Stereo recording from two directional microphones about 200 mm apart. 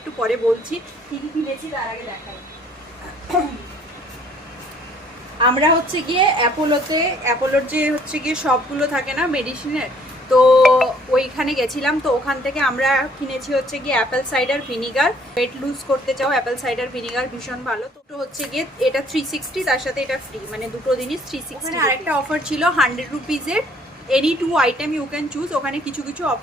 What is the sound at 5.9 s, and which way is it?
A woman's voice, 25° right (ahead or behind).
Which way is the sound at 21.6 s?
15° right (ahead or behind).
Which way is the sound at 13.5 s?
5° left (ahead or behind).